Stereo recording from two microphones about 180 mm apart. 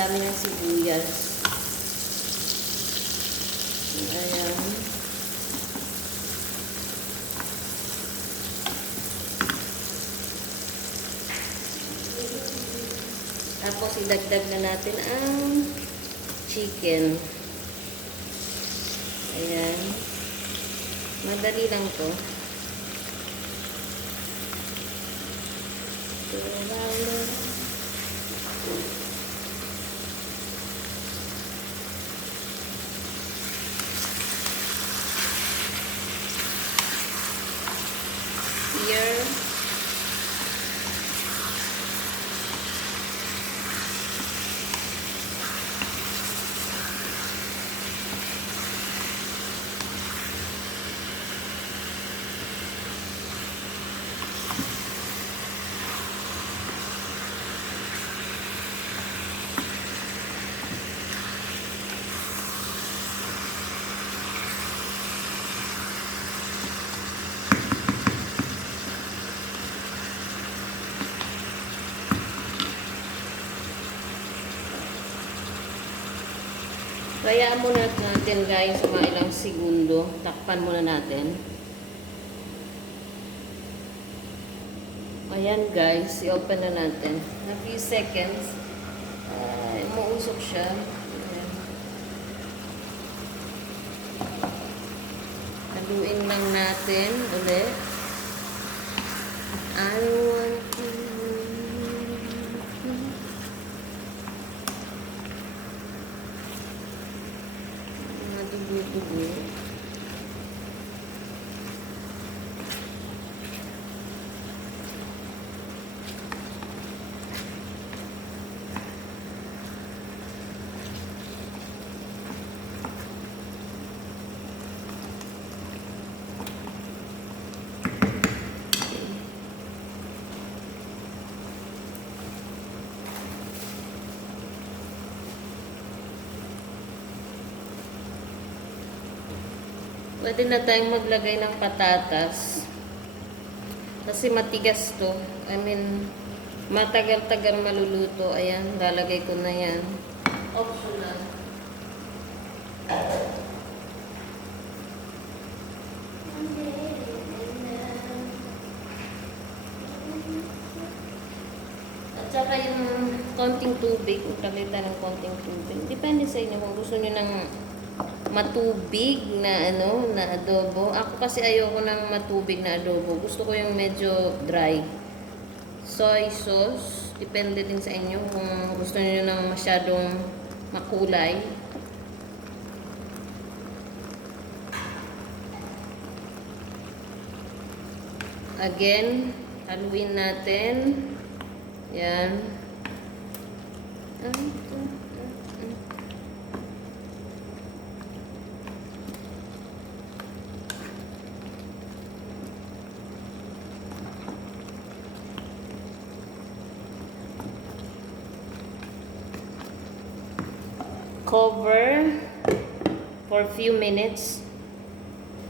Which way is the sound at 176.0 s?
55° right (ahead or behind).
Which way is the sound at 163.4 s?
70° right (ahead or behind).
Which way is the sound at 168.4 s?
50° right (ahead or behind).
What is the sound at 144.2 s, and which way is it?
A woman's voice, 50° right (ahead or behind).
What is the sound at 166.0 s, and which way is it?
A woman's voice, 40° right (ahead or behind).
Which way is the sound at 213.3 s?
50° right (ahead or behind).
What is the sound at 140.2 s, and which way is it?
A woman's voice, 55° right (ahead or behind).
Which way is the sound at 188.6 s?
55° right (ahead or behind).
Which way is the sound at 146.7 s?
50° right (ahead or behind).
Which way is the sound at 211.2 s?
40° right (ahead or behind).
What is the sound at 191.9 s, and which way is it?
Speech, 60° right (ahead or behind).